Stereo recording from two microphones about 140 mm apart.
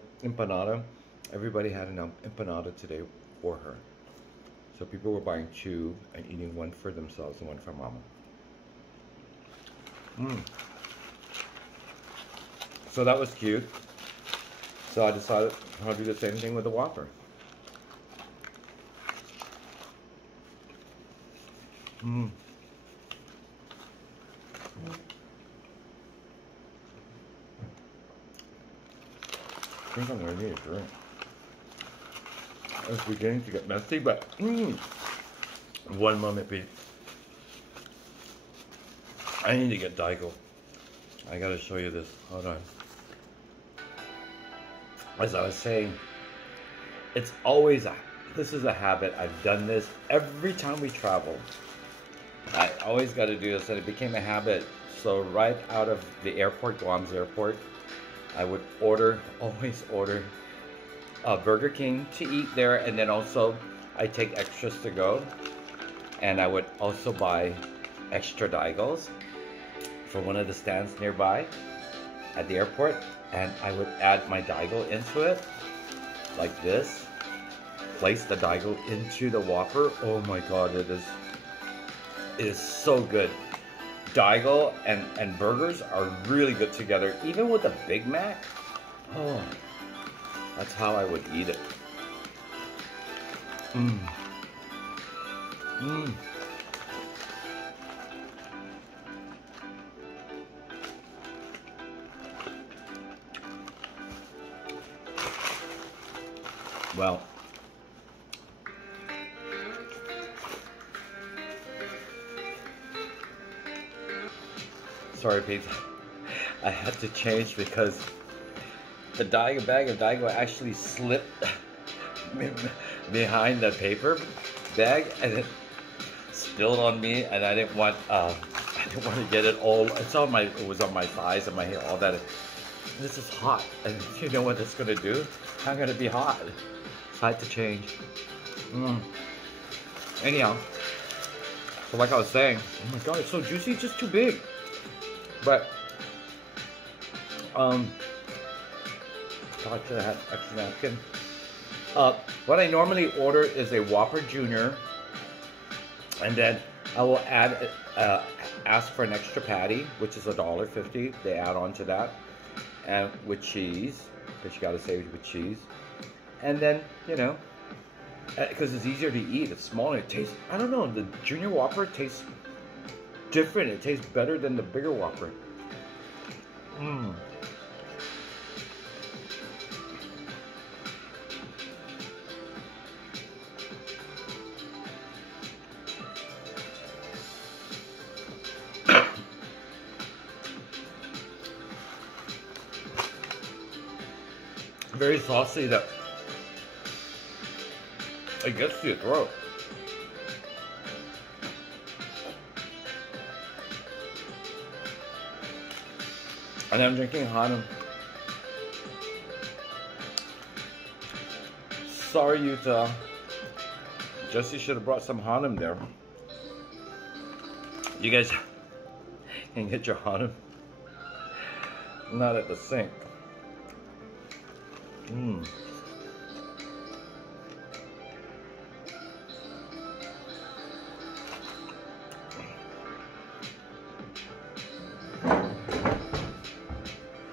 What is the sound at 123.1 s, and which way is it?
Speech, 5° left (ahead or behind).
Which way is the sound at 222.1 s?
15° left (ahead or behind).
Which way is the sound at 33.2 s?
5° left (ahead or behind).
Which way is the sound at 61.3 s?
10° left (ahead or behind).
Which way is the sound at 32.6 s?
15° right (ahead or behind).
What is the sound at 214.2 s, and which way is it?
Speech, 15° left (ahead or behind).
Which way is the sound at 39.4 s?
10° left (ahead or behind).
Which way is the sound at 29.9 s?
15° right (ahead or behind).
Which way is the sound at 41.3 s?
10° left (ahead or behind).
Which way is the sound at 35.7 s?
15° left (ahead or behind).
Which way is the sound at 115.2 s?
10° left (ahead or behind).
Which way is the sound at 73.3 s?
10° left (ahead or behind).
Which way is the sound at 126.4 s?
10° left (ahead or behind).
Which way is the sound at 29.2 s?
Centre (ahead or behind).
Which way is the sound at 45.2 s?
15° left (ahead or behind).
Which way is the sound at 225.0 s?
5° left (ahead or behind).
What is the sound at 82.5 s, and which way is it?
Speech, 20° left (ahead or behind).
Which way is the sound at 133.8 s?
5° left (ahead or behind).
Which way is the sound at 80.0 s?
5° left (ahead or behind).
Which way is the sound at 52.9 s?
10° left (ahead or behind).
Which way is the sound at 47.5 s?
15° left (ahead or behind).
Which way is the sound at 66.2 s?
10° left (ahead or behind).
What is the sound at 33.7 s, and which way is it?
Speech, 15° left (ahead or behind).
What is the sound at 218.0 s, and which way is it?
Speech, 10° left (ahead or behind).